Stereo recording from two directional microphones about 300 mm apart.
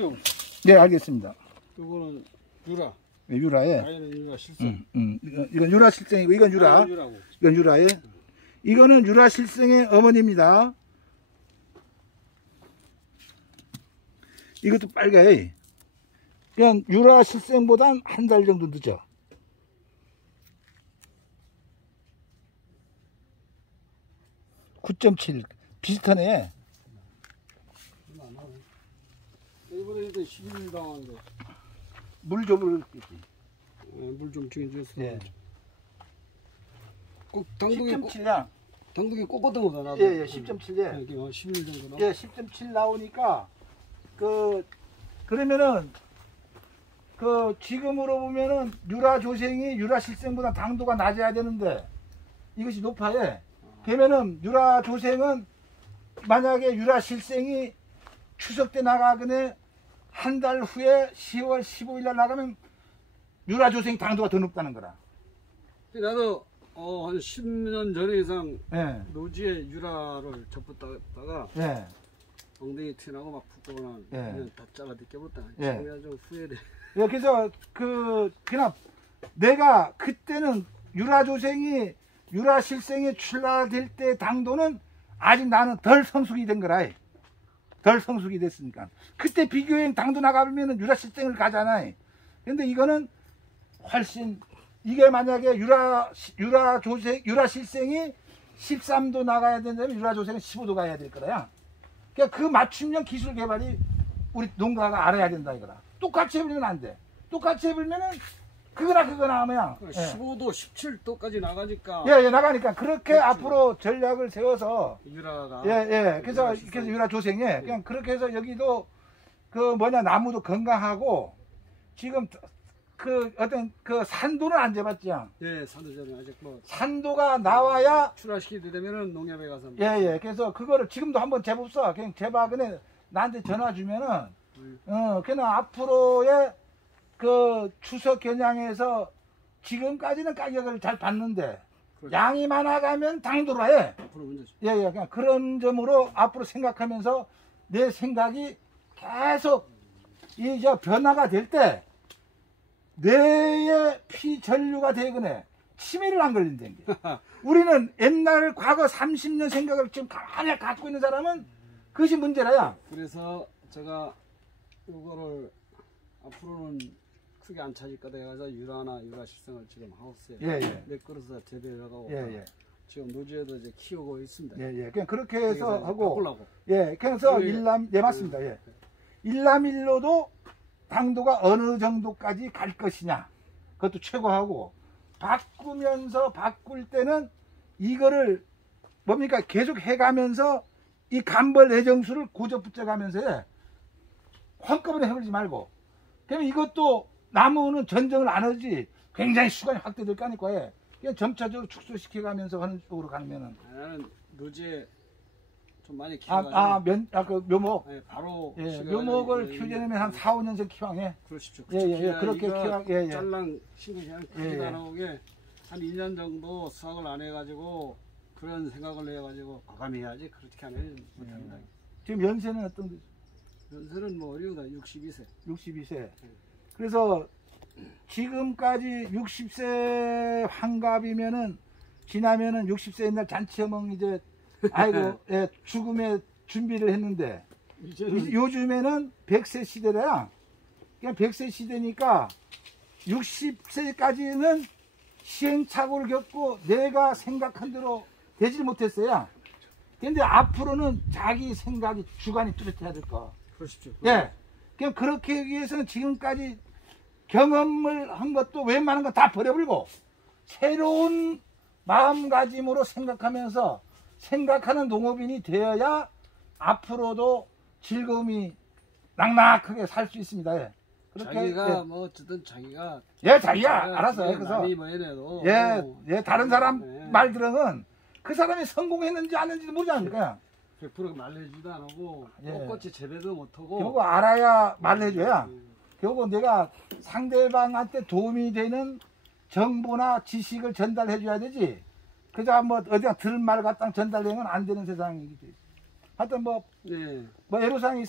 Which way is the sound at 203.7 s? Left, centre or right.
Centre.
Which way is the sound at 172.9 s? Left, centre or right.
Centre.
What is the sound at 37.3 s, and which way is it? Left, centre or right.
Speech, left.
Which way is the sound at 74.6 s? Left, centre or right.
Centre.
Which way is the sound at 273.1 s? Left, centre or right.
Centre.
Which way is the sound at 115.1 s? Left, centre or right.
Centre.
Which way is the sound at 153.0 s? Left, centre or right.
Centre.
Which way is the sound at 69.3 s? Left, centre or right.
Centre.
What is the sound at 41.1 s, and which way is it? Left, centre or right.
Speech, centre.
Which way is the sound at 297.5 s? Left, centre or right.
Centre.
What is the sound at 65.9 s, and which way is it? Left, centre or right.
Speech, centre.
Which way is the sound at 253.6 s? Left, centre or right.
Centre.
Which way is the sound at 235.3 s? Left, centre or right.
Centre.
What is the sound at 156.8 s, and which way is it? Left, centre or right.
Speech, centre.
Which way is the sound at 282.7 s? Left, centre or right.
Centre.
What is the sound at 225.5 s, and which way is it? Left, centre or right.
A man's voice, centre.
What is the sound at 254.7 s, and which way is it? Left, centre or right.
A man's voice, centre.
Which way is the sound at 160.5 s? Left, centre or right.
Centre.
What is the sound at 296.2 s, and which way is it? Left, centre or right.
Speech, centre.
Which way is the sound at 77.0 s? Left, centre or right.
Centre.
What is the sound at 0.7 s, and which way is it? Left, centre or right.
Speech, left.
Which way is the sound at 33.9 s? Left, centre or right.
Left.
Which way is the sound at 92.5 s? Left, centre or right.
Centre.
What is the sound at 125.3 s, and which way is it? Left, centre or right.
Speech, centre.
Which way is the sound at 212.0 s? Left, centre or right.
Centre.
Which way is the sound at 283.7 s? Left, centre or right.
Centre.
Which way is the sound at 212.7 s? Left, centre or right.
Centre.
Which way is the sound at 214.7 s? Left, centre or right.
Centre.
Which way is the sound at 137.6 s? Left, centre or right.
Centre.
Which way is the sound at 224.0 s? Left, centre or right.
Centre.